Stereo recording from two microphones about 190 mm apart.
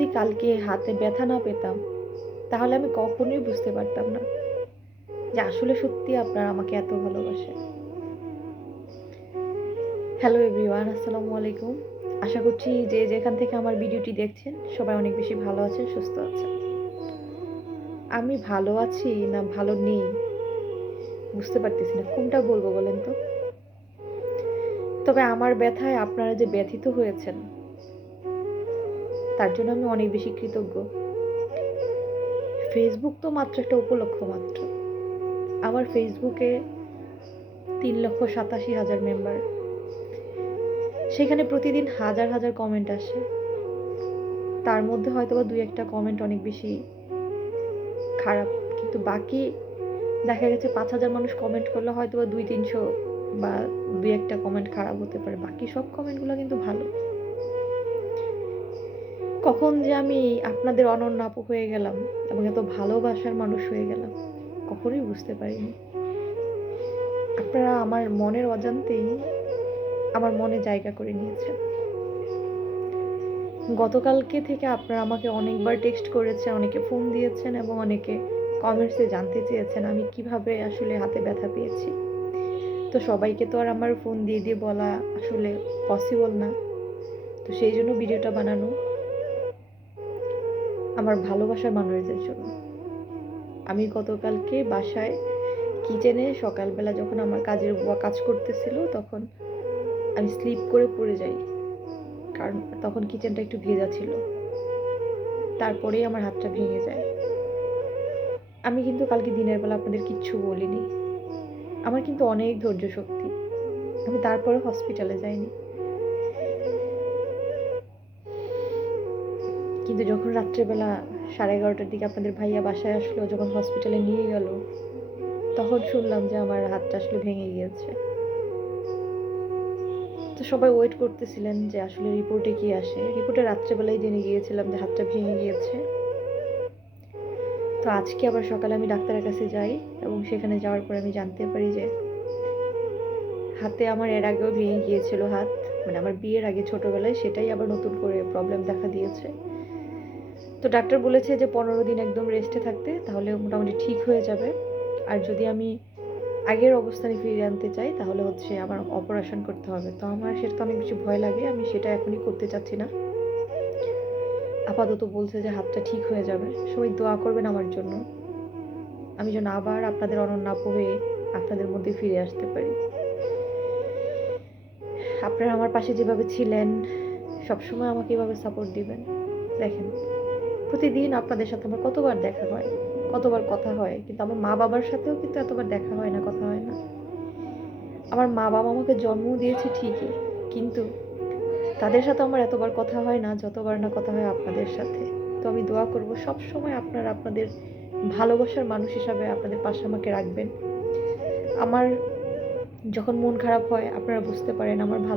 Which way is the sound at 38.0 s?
10° left (ahead or behind).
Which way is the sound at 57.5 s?
35° right (ahead or behind).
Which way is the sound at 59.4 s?
5° left (ahead or behind).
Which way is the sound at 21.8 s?
40° right (ahead or behind).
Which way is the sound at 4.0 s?
40° right (ahead or behind).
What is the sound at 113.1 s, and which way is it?
Music, 35° right (ahead or behind).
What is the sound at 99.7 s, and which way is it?
Music, 35° right (ahead or behind).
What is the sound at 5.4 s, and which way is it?
A woman's voice, 5° left (ahead or behind).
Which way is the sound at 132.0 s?
25° right (ahead or behind).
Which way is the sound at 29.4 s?
5° left (ahead or behind).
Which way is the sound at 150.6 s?
5° left (ahead or behind).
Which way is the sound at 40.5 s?
40° right (ahead or behind).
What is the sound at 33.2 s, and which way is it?
A woman's voice, 5° left (ahead or behind).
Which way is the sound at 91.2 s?
5° left (ahead or behind).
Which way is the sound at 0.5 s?
5° left (ahead or behind).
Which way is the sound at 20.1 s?
35° right (ahead or behind).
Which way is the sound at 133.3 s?
5° left (ahead or behind).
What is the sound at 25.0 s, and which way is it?
A woman's voice, 5° left (ahead or behind).